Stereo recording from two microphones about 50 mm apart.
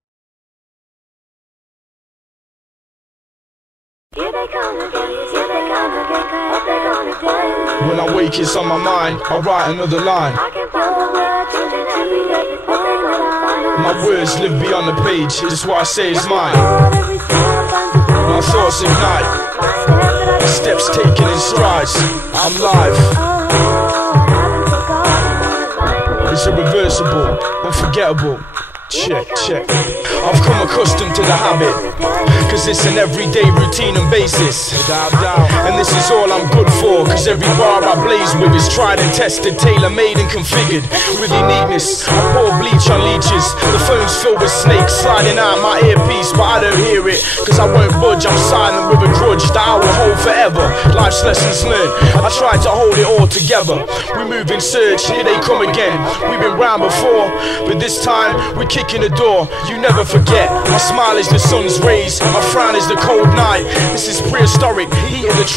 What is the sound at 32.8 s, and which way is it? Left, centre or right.
Music, right.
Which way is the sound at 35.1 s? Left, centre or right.
Right.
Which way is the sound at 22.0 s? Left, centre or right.
Right.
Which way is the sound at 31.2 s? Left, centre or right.
Right.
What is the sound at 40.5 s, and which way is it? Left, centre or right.
Music, right.